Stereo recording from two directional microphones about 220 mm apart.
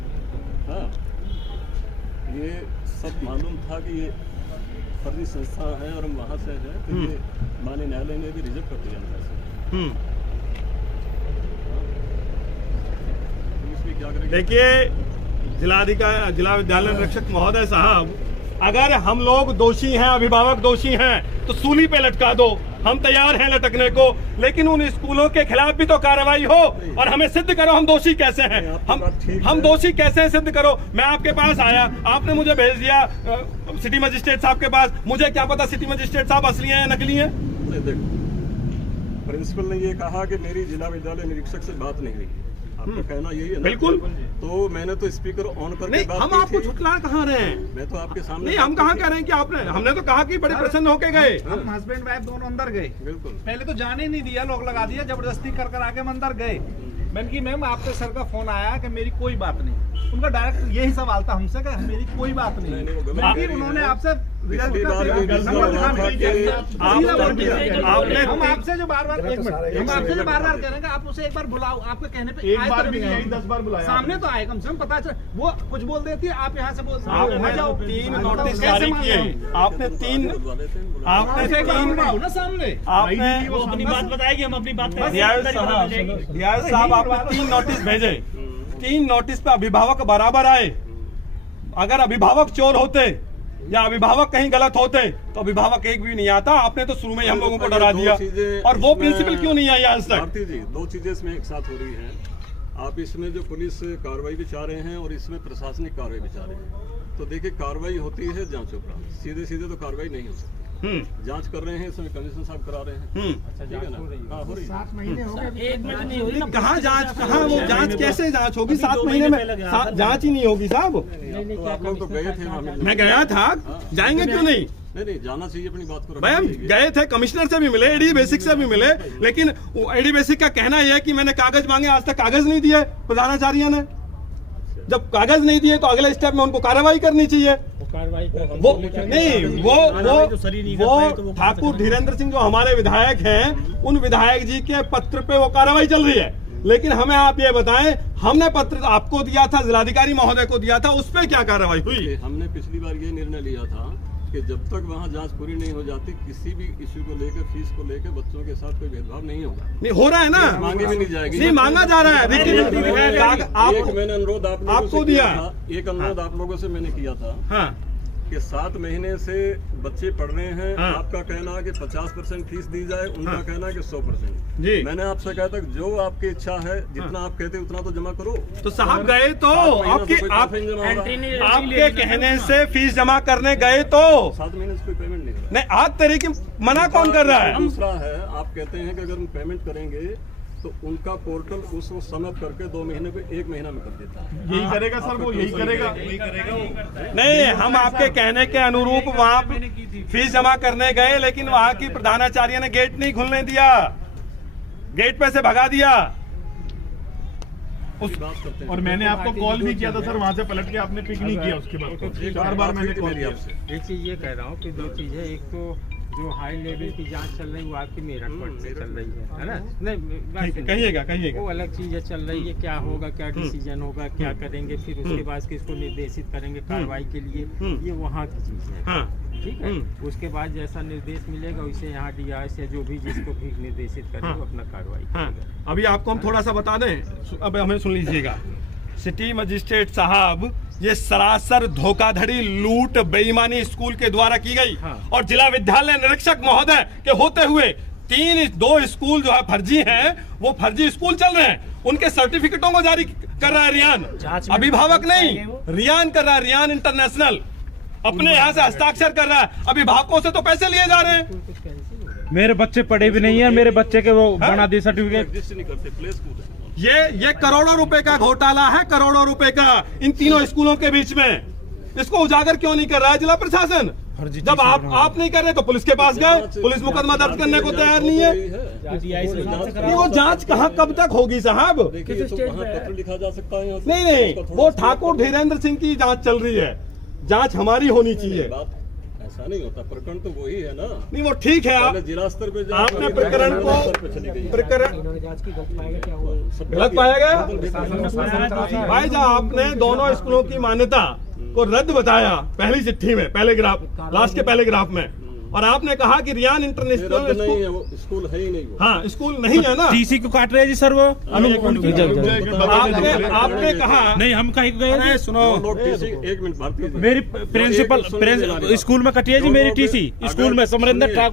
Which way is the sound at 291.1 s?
45° left (ahead or behind).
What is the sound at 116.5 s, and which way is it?
A man's voice, 65° left (ahead or behind).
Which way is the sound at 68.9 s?
55° left (ahead or behind).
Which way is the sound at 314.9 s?
70° left (ahead or behind).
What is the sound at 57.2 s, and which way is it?
Speech, 10° left (ahead or behind).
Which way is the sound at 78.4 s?
30° left (ahead or behind).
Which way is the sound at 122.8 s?
75° left (ahead or behind).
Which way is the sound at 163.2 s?
25° left (ahead or behind).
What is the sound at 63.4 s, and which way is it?
Speech, 55° left (ahead or behind).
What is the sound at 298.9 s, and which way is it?
A man's voice, 25° left (ahead or behind).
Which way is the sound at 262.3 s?
40° left (ahead or behind).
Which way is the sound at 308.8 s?
25° left (ahead or behind).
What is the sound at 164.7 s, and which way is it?
Speech, 25° left (ahead or behind).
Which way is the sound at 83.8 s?
25° left (ahead or behind).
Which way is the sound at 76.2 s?
55° left (ahead or behind).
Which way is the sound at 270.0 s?
25° left (ahead or behind).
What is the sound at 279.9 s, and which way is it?
A man's voice, 25° left (ahead or behind).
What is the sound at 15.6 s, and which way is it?
Speech, 75° left (ahead or behind).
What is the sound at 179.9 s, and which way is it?
Speech, 15° left (ahead or behind).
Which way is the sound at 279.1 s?
45° left (ahead or behind).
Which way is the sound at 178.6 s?
60° left (ahead or behind).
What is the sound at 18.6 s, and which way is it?
Speech, 35° left (ahead or behind).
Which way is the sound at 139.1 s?
35° left (ahead or behind).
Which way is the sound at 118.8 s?
20° left (ahead or behind).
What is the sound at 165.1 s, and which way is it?
A man's voice, 40° left (ahead or behind).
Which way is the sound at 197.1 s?
20° left (ahead or behind).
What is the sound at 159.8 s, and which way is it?
Speech, 65° left (ahead or behind).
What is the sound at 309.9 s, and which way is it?
A man's voice, 40° left (ahead or behind).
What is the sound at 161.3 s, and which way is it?
Speech, 65° left (ahead or behind).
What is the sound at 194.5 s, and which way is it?
A man's voice, 35° left (ahead or behind).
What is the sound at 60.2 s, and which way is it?
Speech, 15° left (ahead or behind).